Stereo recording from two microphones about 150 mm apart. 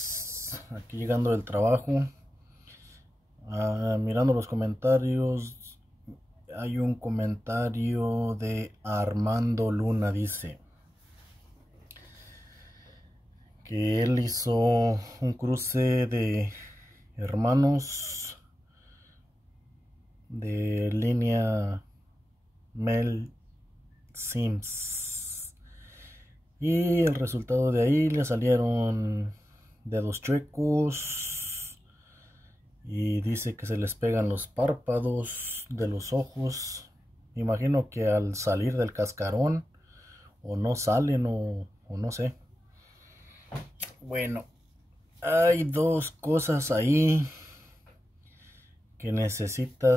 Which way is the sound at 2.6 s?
20° right (ahead or behind).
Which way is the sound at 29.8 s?
15° right (ahead or behind).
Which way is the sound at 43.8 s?
10° right (ahead or behind).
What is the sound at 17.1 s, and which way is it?
Speech, 20° right (ahead or behind).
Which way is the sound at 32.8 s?
15° right (ahead or behind).